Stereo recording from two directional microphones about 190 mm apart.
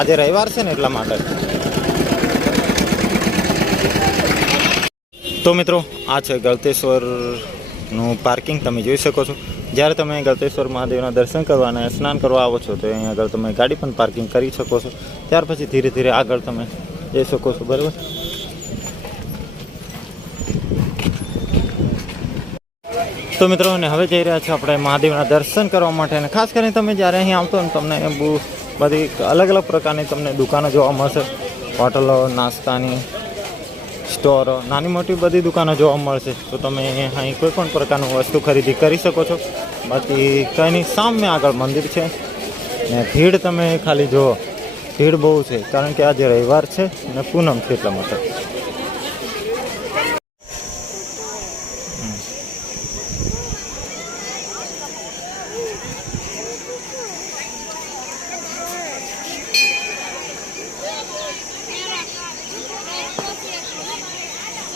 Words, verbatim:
આજે રવિવાર છે ને એટલા માટે. તો મિત્રો આ છે ગળતેશ્વરનું પાર્કિંગ, તમે જોઈ શકો છો. જ્યારે તમે ગળતેશ્વર મહાદેવના દર્શન કરવા અને સ્નાન કરવા આવો છો તો અહીંયા આગળ તમે ગાડી પણ પાર્કિંગ કરી શકો છો. ત્યાર પછી ધીરે ધીરે આગળ તમે જઈ શકો છો. બરાબર. તો મિત્રો અને હવે જઈ રહ્યા છો આપણે મહાદેવના દર્શન કરવા માટે. અને ખાસ કરીને તમે જ્યારે અહીં આવતો ને તમને બહુ બધી અલગ અલગ પ્રકારની તમને દુકાનો જોવા મળશે. હોટલો, નાસ્તાની સ્ટોરો, નાની મોટી બધી દુકાનો જોવા મળશે. તો તમે અહીં કોઈ પણ પ્રકારનું વસ્તુ ખરીદી કરી શકો છો. બાકી કંઈ નહીં, સામે આગળ મંદિર છે ને ભીડ તમે ખાલી જુઓ, ભીડ બહુ છે કારણ કે આજે રવિવાર છે ને પૂનમ છે એટલા માટે.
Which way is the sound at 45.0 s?
20° left (ahead or behind).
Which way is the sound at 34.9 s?
Centre (ahead or behind).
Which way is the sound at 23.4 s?
Centre (ahead or behind).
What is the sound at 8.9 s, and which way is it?
Speech, 5° left (ahead or behind).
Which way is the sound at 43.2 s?
Centre (ahead or behind).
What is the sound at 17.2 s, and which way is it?
Speech, 15° left (ahead or behind).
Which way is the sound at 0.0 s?
15° left (ahead or behind).